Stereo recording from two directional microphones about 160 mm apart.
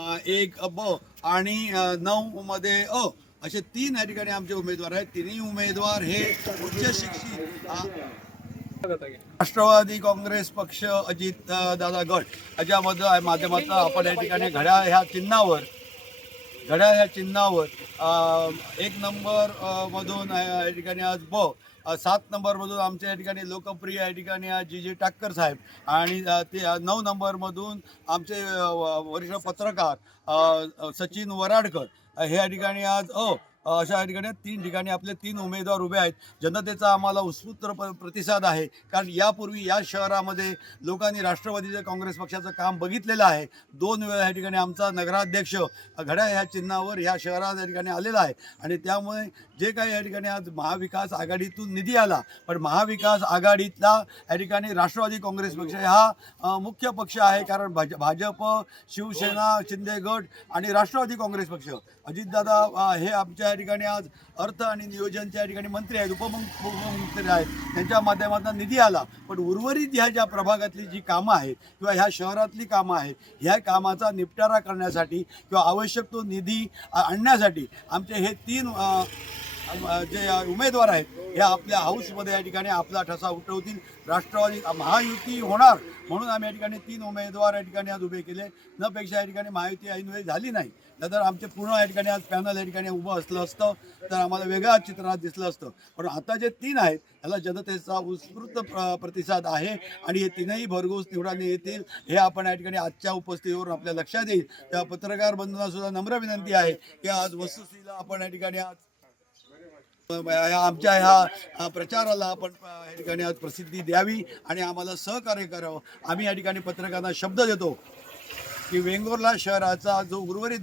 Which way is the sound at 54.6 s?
30° left (ahead or behind).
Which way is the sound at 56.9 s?
30° left (ahead or behind).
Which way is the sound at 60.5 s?
25° left (ahead or behind).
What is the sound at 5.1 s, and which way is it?
A man's voice, centre (ahead or behind).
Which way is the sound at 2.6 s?
25° left (ahead or behind).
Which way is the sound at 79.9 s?
Centre (ahead or behind).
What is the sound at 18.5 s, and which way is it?
A man's voice, 35° left (ahead or behind).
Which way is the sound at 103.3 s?
Centre (ahead or behind).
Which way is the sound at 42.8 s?
25° left (ahead or behind).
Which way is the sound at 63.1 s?
Centre (ahead or behind).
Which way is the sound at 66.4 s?
40° left (ahead or behind).